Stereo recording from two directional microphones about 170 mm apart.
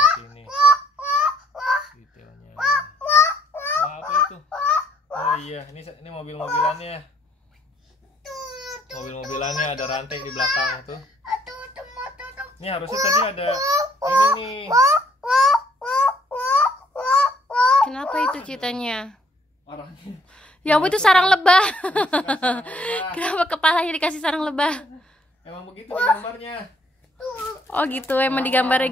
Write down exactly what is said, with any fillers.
sini detailnya. Wah, apa itu? Oh iya, ini ini mobil-mobilannya. Mobil-mobilannya ada rantai di belakang tuh. Ini harusnya tadi ada ini nih. Kenapa itu ceritanya? Orangnya. Ya ampun, itu sarang lebah. Sarang lebah. Kenapa kepalanya dikasih sarang lebah? Emang begitu di gambarnya. Oh gitu, emang di gambarnya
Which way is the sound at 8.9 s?
45° left (ahead or behind).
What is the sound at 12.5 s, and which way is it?
A child's voice, 35° left (ahead or behind).